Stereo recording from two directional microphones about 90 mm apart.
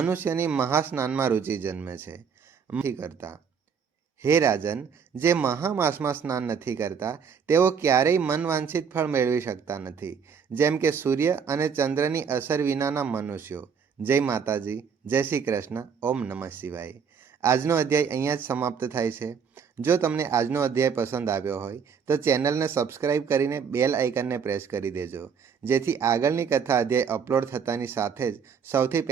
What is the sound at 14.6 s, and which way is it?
Speech, 25° right (ahead or behind).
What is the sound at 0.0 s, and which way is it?
Speech, 20° right (ahead or behind).